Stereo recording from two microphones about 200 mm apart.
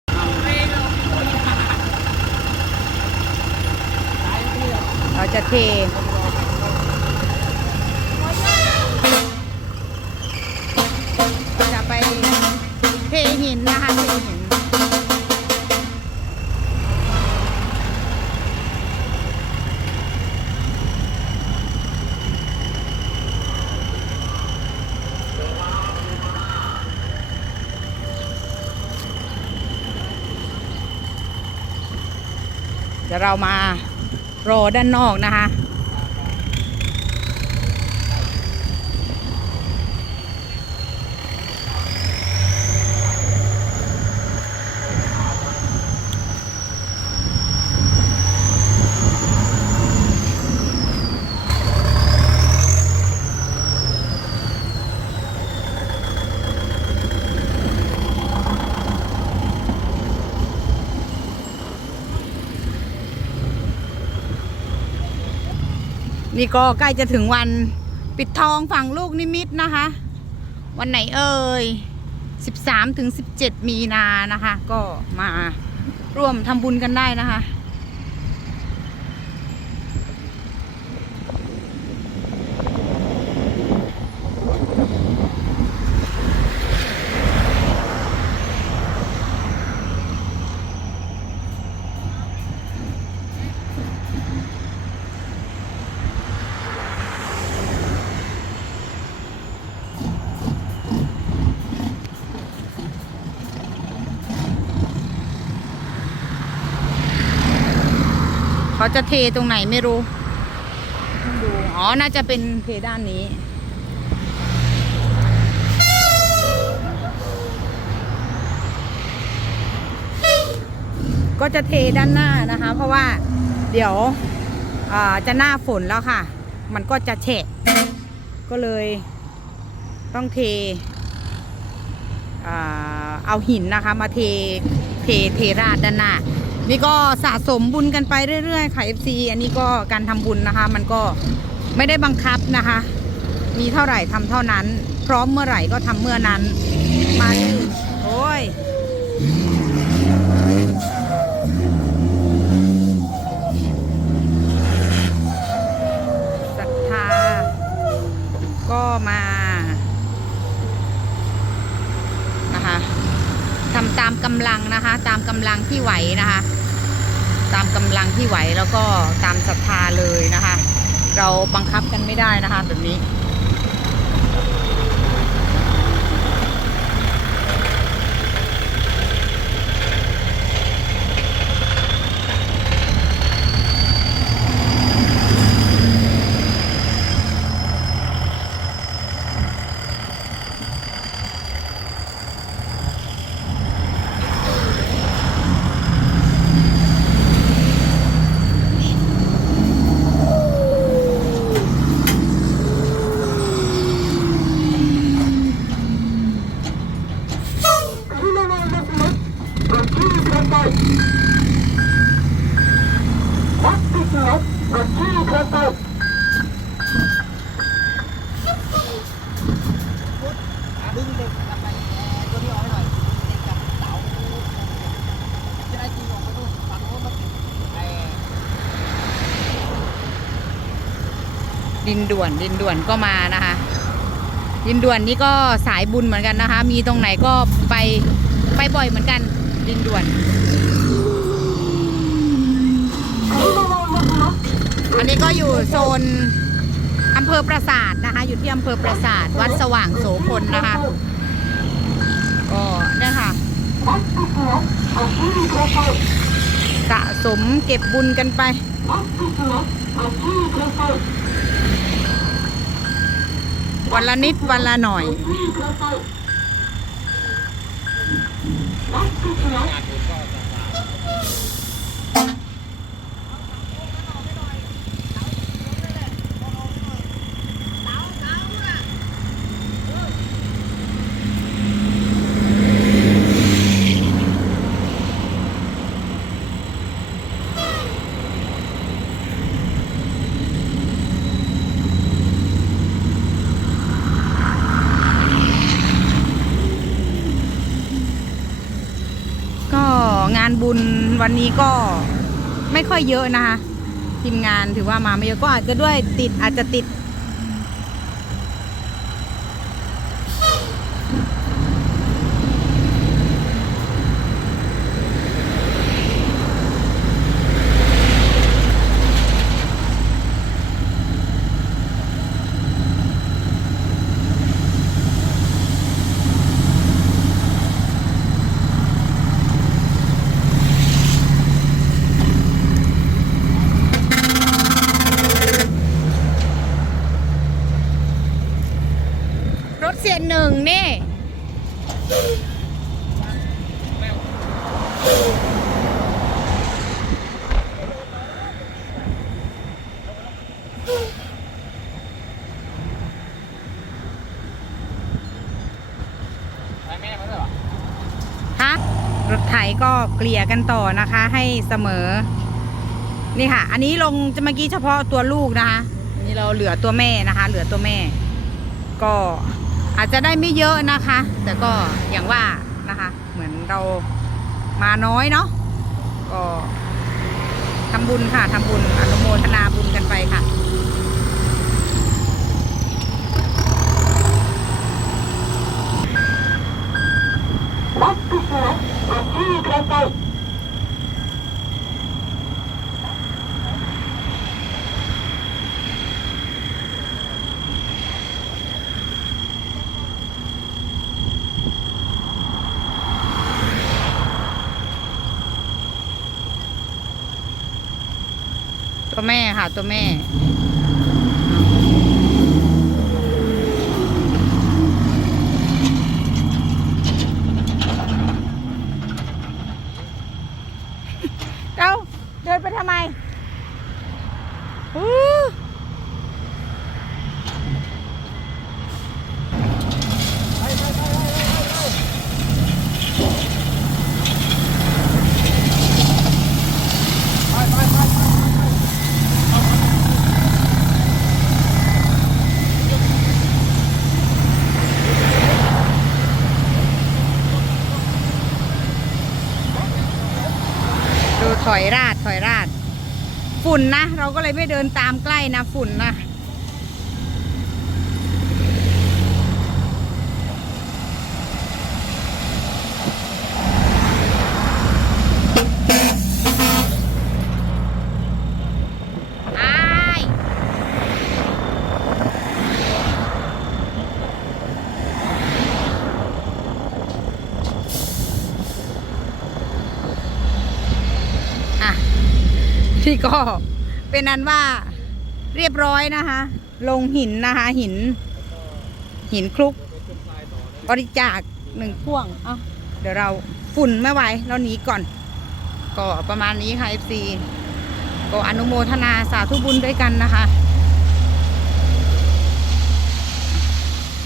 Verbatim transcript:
เราจะเทจะไปเทหินนะคะเทหินเดี๋ยวเรามารอด้านนอกนะคะนี่ก็ใกล้จะถึงวันปิดทองฝั่งลูกนิมิตนะคะวันไหนเอ่ยสิบสามถึงสิบเจ็ดมีนานะคะก็มาร่วมทำบุญกันได้นะคะเขาจะเทตรงไหนไม่รู้ต้องดูอ๋อน่าจะเป็นเทด้านนี้ก็จะเทด้านหน้านะคะเพราะว่าเดี๋ยวจะหน้าฝนแล้วค่ะมันก็จะแฉะก็เลยต้องเทเอาหินนะคะมาเทเทเทราดด้านหน้านี่ก็สะสมบุญกันไปเรื่อยๆค่ะ เอฟ ซี อันนี้ก็การทำบุญนะคะมันก็ไม่ได้บังคับนะคะมีเท่าไหร่ทำเท่านั้นพร้อมเมื่อไหร่ก็ทำเมื่อนั้นมาโอ้ยศรัทธาก็มานะคะทำตามกำลังนะคะตามกำลังที่ไหวนะคะตามกำลังที่ไหวแล้วก็ตามศรัทธาเลยนะคะเราบังคับกันไม่ได้นะคะแบบนี้ดินด่วนดินด่วนก็มานะคะดินด่วนนี่ก็สายบุญเหมือนกันนะคะมีตรงไหนก็ไปไปบ่อยเหมือนกันดินด่วนอันนี้ก็อยู่โซนอำเภอปราสาทนะคะอยู่ที่อำเภอปราสาทวัดสว่างโสพลนะคะก็เนี่ยค่ะสะสมเก็บบุญกันไปวันละนิดวันละหน่อย งานบุญวันนี้ก็ไม่ค่อยเยอะนะคะทีมงานถือว่ามาไม่เยอะก็อาจจะด้วยติดอาจจะติดเสียหนึ่งนี่ฮะรถไถก็เกลี่ยกันต่อนะคะให้เสมอนี่ค่ะอันนี้ลงจะเมื่อกี้เฉพาะตัวลูกนะคะนี่เราเหลือตัวแม่นะคะเหลือตัวแม่ก็อาจจะได้ไม่เยอะนะคะแต่ก็อย่างว่านะคะเหมือนเรามาน้อยเนาะก็ทำบุญค่ะทำบุญอนุโมทนาบุญกันไปค่ะตัวแม่ค่ะตัวแม่เอ้าเดินไปทำไมอู้ถอยราดถอยราดฝุ่นนะเราก็เลยไม่เดินตามใกล้นะฝุ่นนะนี่ก็เป็นนั้นว่าเรียบร้อยนะคะลงหินนะคะหินหินคลุกบริจาคหนึ่งพ่วงอ่ะเดี๋ยวเราฝุ่นไม่ไหวเราหนีก่อนก็ประมาณนี้ค่ะ เอฟ ซี ก็อนุโมทนาสาธุบุญด้วยกันนะคะ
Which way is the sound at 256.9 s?
15° left (ahead or behind).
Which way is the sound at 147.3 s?
65° left (ahead or behind).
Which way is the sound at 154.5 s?
10° left (ahead or behind).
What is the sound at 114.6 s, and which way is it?
Vehicle, 50° left (ahead or behind).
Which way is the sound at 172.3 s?
5° left (ahead or behind).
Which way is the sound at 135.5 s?
15° right (ahead or behind).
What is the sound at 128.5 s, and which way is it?
Speech, 10° left (ahead or behind).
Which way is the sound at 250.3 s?
Centre (ahead or behind).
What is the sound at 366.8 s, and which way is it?
Speech, 5° left (ahead or behind).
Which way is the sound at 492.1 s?
20° left (ahead or behind).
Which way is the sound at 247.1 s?
5° left (ahead or behind).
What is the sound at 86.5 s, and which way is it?
Waves, 65° left (ahead or behind).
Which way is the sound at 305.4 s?
25° left (ahead or behind).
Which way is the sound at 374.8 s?
10° left (ahead or behind).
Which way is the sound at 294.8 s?
20° left (ahead or behind).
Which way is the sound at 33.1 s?
10° left (ahead or behind).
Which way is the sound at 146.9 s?
45° left (ahead or behind).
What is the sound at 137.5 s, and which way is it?
Speech, 5° left (ahead or behind).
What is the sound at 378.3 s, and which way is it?
Speech, 5° left (ahead or behind).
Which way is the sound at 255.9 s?
65° left (ahead or behind).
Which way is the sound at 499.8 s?
Centre (ahead or behind).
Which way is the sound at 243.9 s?
30° left (ahead or behind).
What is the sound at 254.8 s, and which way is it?
Vehicle, 20° left (ahead or behind).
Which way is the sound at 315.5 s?
65° left (ahead or behind).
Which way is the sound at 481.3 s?
60° left (ahead or behind).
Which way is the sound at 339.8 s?
10° right (ahead or behind).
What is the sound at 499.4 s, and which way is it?
Speech, 15° right (ahead or behind).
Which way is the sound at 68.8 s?
Centre (ahead or behind).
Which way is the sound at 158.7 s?
5° right (ahead or behind).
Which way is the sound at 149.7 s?
5° left (ahead or behind).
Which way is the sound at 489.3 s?
Centre (ahead or behind).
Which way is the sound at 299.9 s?
5° right (ahead or behind).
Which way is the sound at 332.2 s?
45° right (ahead or behind).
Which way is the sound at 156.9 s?
Centre (ahead or behind).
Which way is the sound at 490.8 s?
Centre (ahead or behind).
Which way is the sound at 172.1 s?
20° left (ahead or behind).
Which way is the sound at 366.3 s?
15° right (ahead or behind).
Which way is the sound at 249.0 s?
15° right (ahead or behind).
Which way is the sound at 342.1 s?
70° left (ahead or behind).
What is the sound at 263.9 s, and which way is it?
Speech, 5° left (ahead or behind).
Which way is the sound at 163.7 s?
Centre (ahead or behind).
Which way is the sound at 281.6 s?
70° left (ahead or behind).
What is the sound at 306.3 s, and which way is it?
Speech, 10° left (ahead or behind).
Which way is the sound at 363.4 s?
5° left (ahead or behind).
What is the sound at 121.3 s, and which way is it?
Speech, 10° right (ahead or behind).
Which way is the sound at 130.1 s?
5° left (ahead or behind).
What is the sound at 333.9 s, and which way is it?
Music, 85° left.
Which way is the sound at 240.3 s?
70° left (ahead or behind).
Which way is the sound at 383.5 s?
15° left (ahead or behind).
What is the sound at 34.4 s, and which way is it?
Speech, 15° right (ahead or behind).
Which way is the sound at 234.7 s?
Centre (ahead or behind).